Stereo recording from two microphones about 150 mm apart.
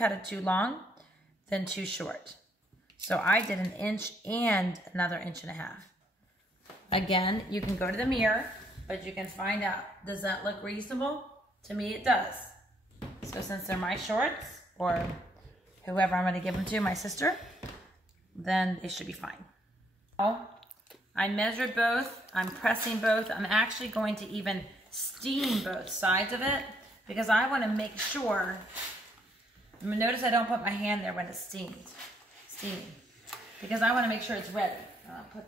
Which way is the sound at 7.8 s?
10° left (ahead or behind).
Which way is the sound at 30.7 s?
5° right (ahead or behind).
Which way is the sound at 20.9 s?
5° left (ahead or behind).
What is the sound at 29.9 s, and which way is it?
A man's voice, 15° right (ahead or behind).